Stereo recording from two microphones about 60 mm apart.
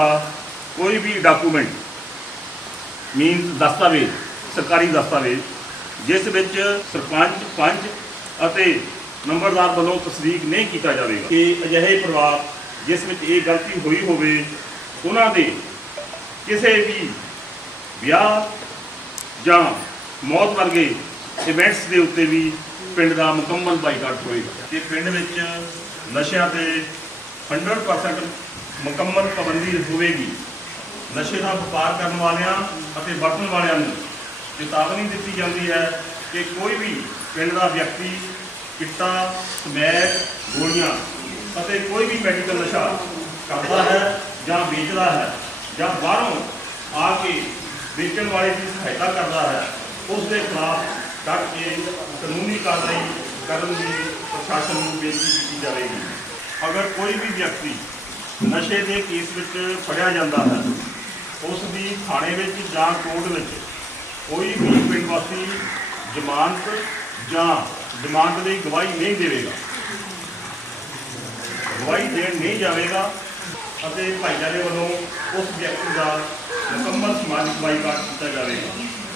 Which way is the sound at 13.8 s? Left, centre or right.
Right.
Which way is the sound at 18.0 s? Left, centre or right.
Centre.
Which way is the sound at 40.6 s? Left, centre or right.
Centre.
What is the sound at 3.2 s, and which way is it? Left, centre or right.
Speech, centre.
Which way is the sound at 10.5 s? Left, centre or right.
Right.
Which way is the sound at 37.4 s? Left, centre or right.
Centre.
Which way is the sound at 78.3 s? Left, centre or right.
Centre.